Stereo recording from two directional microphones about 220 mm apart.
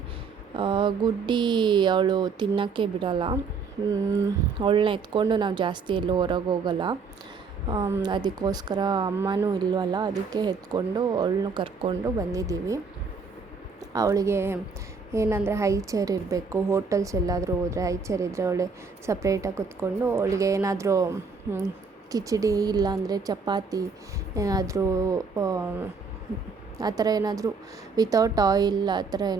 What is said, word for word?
ಗುಡ್ಡಿ ಅವಳು ತಿನ್ನೋಕ್ಕೆ ಬಿಡೋಲ್ಲ. ಅವಳನ್ನ ಎತ್ಕೊಂಡು ನಾವು ಜಾಸ್ತಿ ಎಲ್ಲೂ ಹೊರಗೆ ಹೋಗಲ್ಲ. ಅದಕ್ಕೋಸ್ಕರ ಅಮ್ಮನೂ ಇಲ್ವಲ್ಲ, ಅದಕ್ಕೆ ಎತ್ಕೊಂಡು ಅವಳನ್ನು ಕರ್ಕೊಂಡು ಬಂದಿದ್ದೀವಿ. ಅವಳಿಗೆ ಏನಂದರೆ ಹೈ ಚೇರ್ ಇರಬೇಕು. ಹೋಟೆಲ್ಸ್ ಎಲ್ಲಾದರೂ ಹೋದರೆ ಹೈ ಚೇರ್ ಇದ್ದರೆ ಅವಳೆ ಸಪ್ರೇಟಾಗಿ ಕೂತ್ಕೊಂಡು ಅವಳಿಗೆ ಏನಾದರೂ ಕಿಚಡಿ ಇಲ್ಲಾಂದರೆ ಚಪಾತಿ ಏನಾದರೂ ಆ ಥರ ಏನಾದರೂ ವಿತೌಟ್ ಆಯಿಲ್ ಆ ಥರ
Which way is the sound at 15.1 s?
10° right (ahead or behind).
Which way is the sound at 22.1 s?
15° right (ahead or behind).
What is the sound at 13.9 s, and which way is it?
Speech, 15° right (ahead or behind).